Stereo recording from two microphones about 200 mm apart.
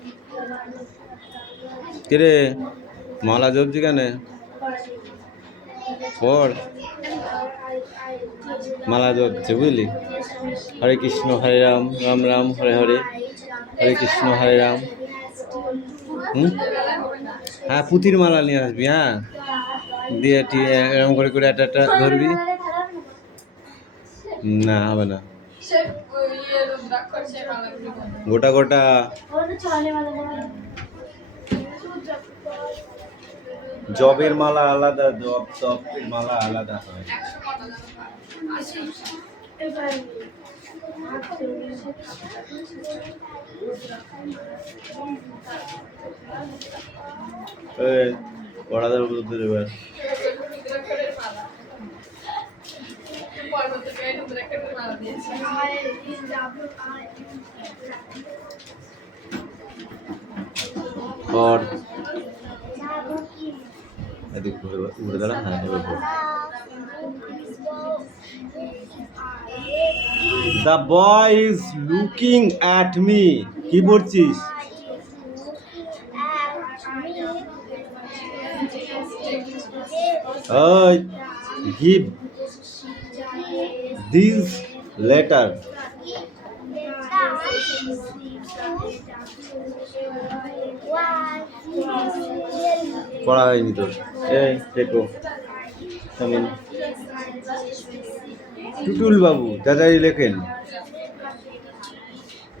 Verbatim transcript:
কিরে মালা জপছি কেন? পড়, মালা জপছে বুঝলি। হরে কৃষ্ণ হরে রাম রাম রাম হরে হরে, হরে কৃষ্ণ হরে রাম। হুম হ্যাঁ, পুঁতির মালা নিয়ে আসবি। হ্যাঁ, দিয়ে এরকম করে করে একটা একটা ধরবি। না হবে না, গোটা গোটা। জবের মালা আলাদা, জব জবের মালা আলাদা হয়। পড়াদের বুঝতে দেবে। और এদিক ঘুরে দাঁড়া। হ্যাঁ The boy is looking at me. কি পড়ছিস? ওই give this letter. পড়া হয়নি তোর? এই দেখো সামিন টুটুল বাবু দাদাই লেখেন।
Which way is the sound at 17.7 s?
55° left (ahead or behind).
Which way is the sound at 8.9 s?
60° left (ahead or behind).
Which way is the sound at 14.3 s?
60° left (ahead or behind).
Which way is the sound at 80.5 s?
30° right (ahead or behind).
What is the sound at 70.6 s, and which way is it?
Speech, 25° right (ahead or behind).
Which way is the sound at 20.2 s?
55° left (ahead or behind).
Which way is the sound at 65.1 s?
25° right (ahead or behind).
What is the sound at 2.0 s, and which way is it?
Speech, 55° left (ahead or behind).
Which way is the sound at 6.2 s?
55° left (ahead or behind).